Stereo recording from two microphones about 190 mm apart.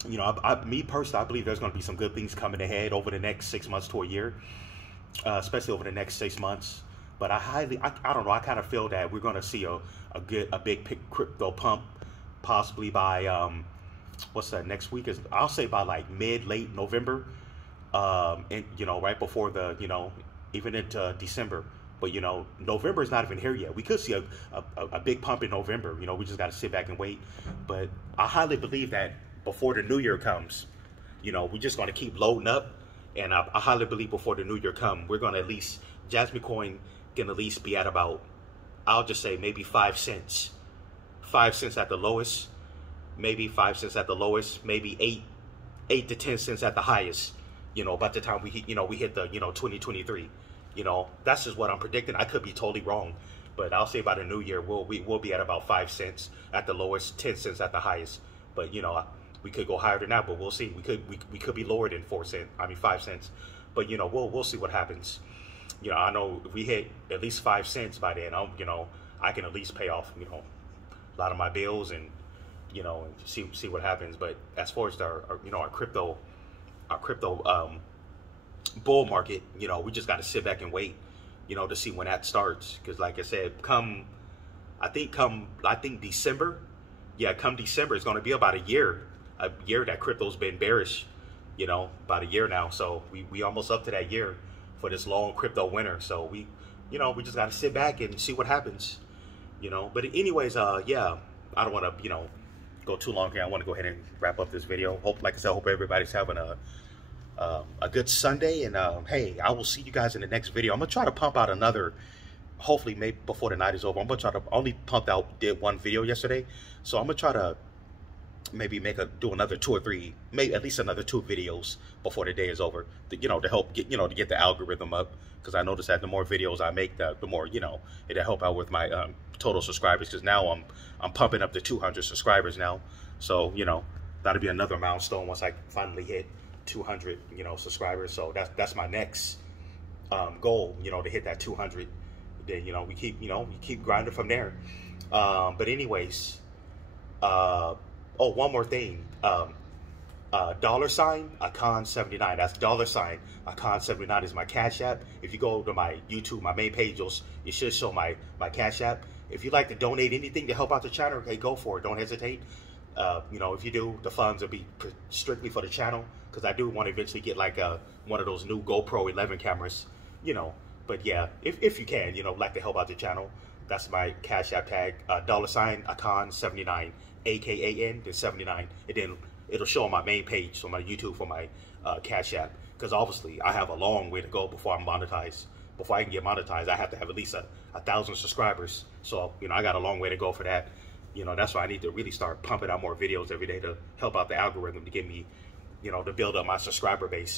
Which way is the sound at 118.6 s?
5° left (ahead or behind).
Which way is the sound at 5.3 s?
10° left (ahead or behind).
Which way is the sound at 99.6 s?
5° left (ahead or behind).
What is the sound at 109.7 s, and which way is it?
Speech, 5° left (ahead or behind).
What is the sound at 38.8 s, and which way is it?
Speech, 40° left (ahead or behind).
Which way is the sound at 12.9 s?
15° left (ahead or behind).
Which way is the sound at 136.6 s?
15° left (ahead or behind).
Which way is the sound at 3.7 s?
10° left (ahead or behind).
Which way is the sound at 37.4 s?
40° left (ahead or behind).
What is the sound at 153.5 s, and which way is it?
Speech, 10° left (ahead or behind).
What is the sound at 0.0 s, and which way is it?
Speech, 10° left (ahead or behind).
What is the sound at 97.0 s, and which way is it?
Speech, 5° left (ahead or behind).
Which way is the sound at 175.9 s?
10° left (ahead or behind).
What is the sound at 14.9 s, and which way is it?
Speech, 5° left (ahead or behind).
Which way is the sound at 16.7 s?
10° left (ahead or behind).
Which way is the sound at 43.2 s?
40° left (ahead or behind).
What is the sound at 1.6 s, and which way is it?
Speech, 10° left (ahead or behind).